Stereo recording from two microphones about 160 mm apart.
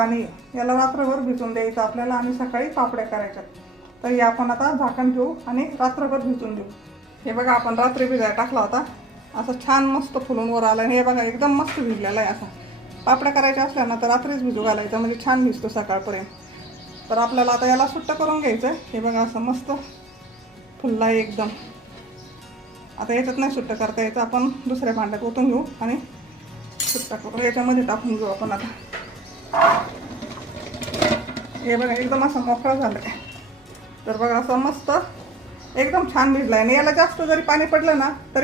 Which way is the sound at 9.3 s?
30° right (ahead or behind).